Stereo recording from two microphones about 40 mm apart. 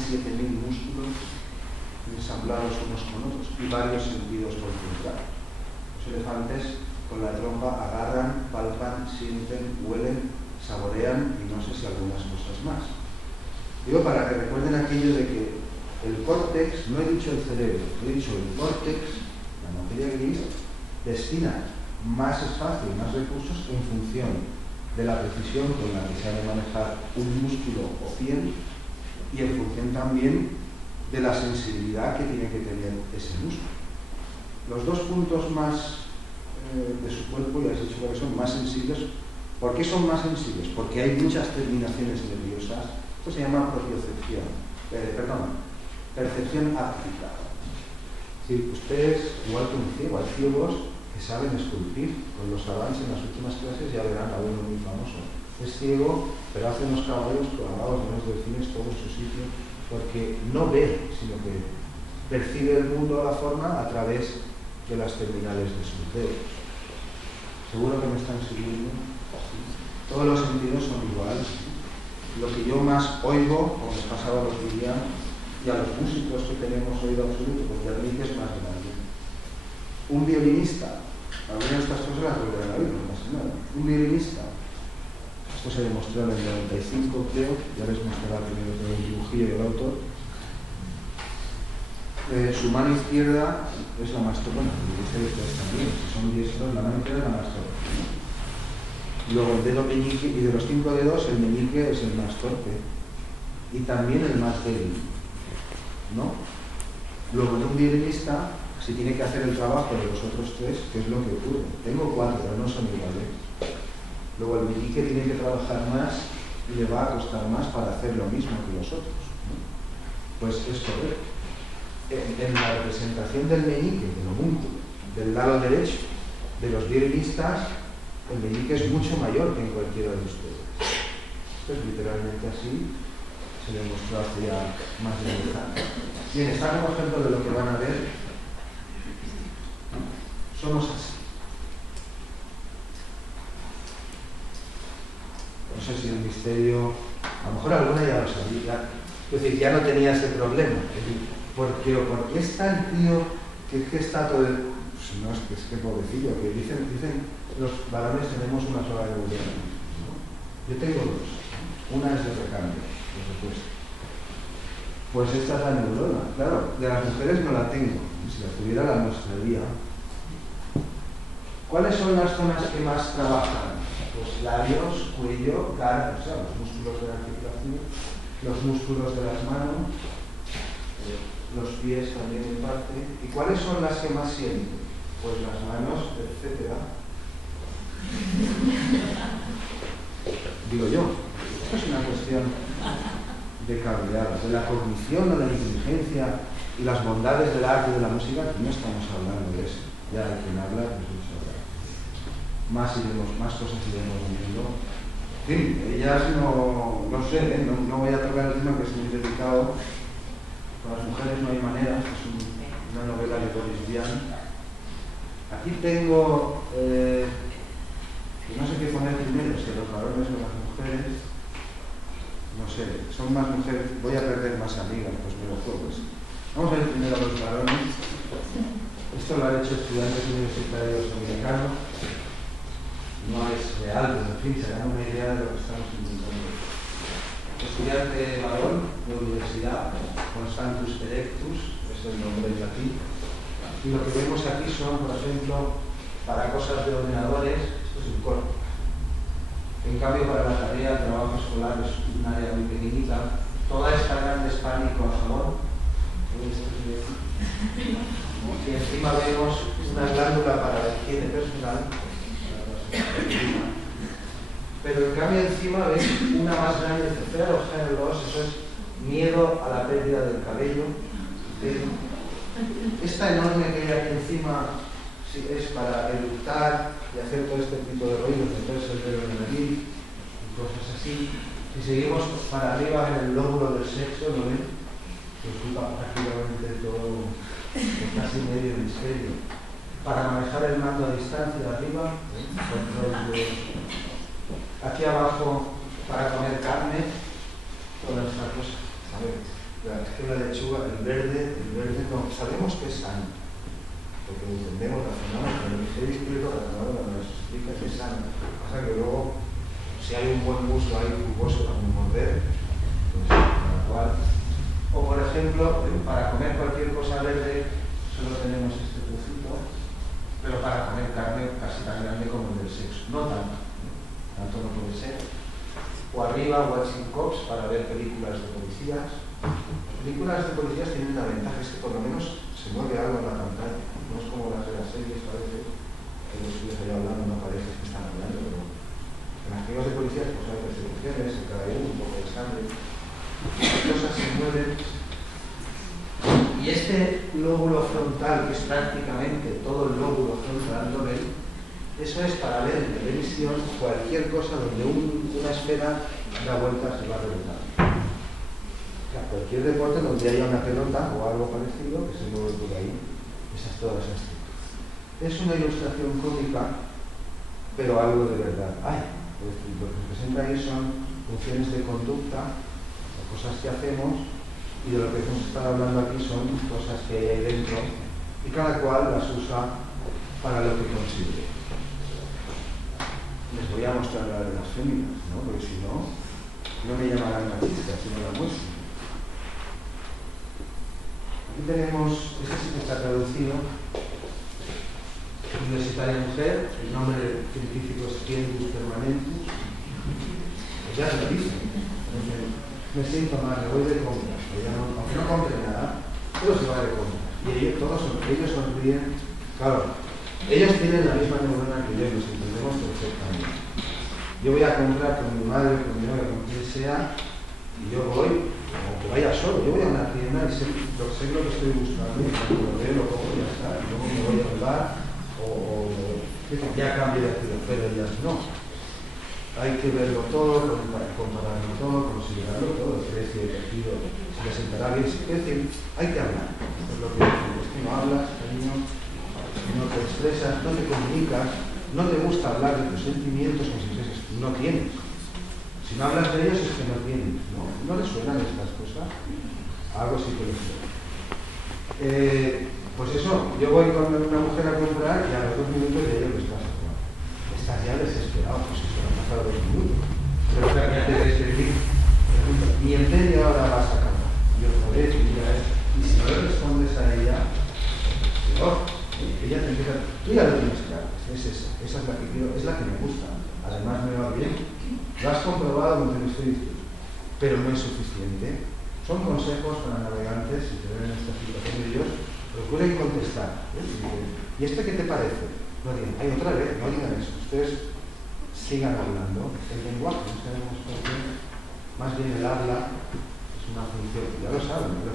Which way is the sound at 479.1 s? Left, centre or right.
Centre.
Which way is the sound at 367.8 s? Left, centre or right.
Centre.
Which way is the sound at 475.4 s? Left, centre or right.
Centre.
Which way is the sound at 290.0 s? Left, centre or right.
Centre.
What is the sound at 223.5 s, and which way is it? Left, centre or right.
A man's voice, centre.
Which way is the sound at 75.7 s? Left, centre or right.
Centre.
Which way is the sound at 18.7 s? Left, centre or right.
Centre.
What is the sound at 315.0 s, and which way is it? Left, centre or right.
A man's voice, centre.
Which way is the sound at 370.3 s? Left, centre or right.
Centre.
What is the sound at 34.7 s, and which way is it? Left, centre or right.
A man's voice, centre.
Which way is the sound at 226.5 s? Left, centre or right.
Centre.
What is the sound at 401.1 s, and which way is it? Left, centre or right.
A man's voice, centre.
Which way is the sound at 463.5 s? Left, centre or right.
Centre.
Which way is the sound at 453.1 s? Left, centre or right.
Centre.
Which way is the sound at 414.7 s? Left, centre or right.
Centre.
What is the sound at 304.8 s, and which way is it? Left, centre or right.
A man's voice, centre.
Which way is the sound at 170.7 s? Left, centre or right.
Centre.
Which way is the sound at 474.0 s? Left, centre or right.
Centre.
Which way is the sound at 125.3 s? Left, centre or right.
Centre.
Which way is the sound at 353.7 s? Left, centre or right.
Centre.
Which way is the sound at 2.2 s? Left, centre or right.
Centre.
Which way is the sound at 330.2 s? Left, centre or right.
Centre.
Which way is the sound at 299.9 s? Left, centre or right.
Centre.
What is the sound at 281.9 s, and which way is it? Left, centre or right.
A man's voice, centre.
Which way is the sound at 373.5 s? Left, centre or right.
Centre.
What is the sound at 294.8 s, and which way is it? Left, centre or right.
A man's voice, centre.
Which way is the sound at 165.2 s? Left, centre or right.
Left.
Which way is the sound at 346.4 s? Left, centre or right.
Centre.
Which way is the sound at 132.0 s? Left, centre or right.
Centre.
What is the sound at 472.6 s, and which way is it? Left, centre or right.
A man's voice, centre.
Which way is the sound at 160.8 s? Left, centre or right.
Centre.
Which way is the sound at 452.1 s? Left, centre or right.
Centre.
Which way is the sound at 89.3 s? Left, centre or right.
Centre.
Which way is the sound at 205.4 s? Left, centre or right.
Centre.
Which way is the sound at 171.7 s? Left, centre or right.
Centre.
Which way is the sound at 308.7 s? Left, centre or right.
Centre.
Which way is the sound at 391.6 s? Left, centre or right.
Centre.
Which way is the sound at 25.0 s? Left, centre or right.
Centre.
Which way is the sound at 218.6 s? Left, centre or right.
Centre.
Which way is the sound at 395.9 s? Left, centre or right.
Centre.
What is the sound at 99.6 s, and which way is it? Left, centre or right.
A man's voice, centre.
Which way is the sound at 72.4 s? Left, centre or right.
Centre.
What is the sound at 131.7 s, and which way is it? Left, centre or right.
A man's voice, centre.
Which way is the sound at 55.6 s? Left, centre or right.
Centre.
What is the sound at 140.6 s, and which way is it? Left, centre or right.
A man's voice, centre.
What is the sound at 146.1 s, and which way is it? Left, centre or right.
A man's voice, centre.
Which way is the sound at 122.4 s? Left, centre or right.
Centre.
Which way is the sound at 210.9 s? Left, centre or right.
Centre.